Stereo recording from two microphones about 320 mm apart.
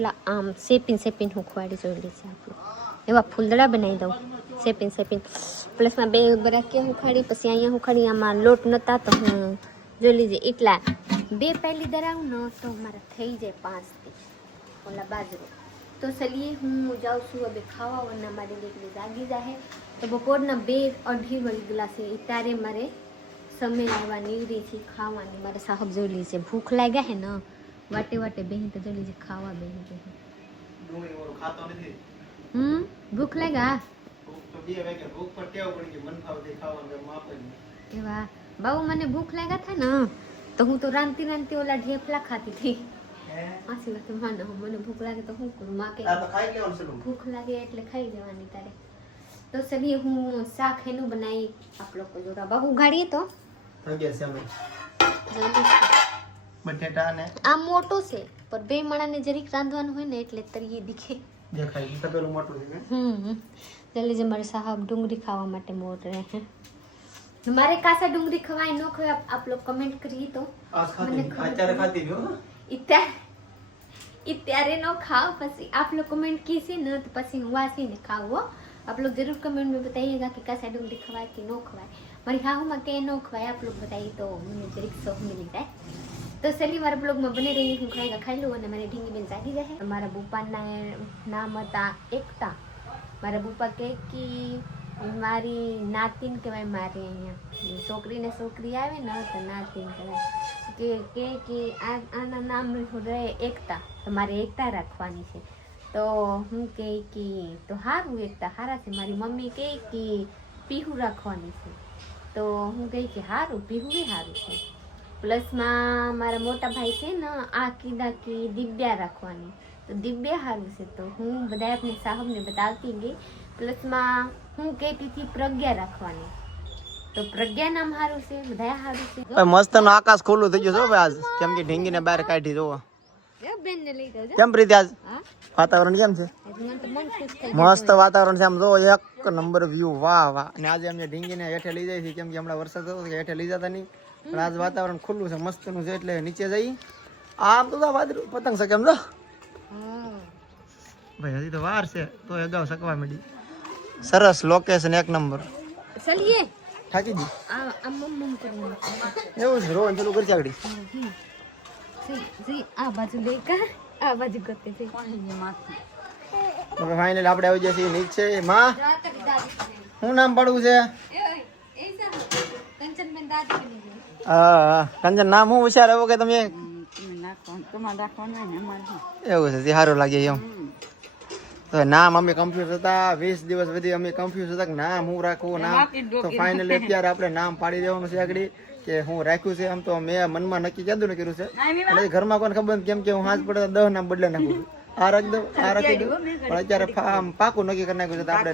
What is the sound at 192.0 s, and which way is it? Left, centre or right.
A man's voice, centre.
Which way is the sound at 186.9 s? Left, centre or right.
Centre.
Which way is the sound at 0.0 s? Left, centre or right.
Centre.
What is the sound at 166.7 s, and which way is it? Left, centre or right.
Speech, centre.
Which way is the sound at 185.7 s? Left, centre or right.
Left.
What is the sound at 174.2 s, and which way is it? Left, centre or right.
Speech, centre.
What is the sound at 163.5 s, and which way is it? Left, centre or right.
A woman's voice, centre.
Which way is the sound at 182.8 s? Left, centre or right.
Centre.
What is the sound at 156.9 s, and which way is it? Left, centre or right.
A man's voice, centre.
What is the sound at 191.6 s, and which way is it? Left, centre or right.
Speech, left.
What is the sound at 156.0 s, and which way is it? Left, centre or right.
A child's voice, centre.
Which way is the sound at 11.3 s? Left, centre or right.
Centre.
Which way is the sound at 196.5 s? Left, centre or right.
Centre.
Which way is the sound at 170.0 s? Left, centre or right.
Centre.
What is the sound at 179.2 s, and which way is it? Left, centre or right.
A man's voice, centre.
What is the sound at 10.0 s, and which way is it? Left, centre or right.
Speech, centre.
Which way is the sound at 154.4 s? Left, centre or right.
Centre.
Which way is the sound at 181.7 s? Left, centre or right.
Centre.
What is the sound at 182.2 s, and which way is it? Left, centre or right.
Speech, left.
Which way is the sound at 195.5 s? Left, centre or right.
Left.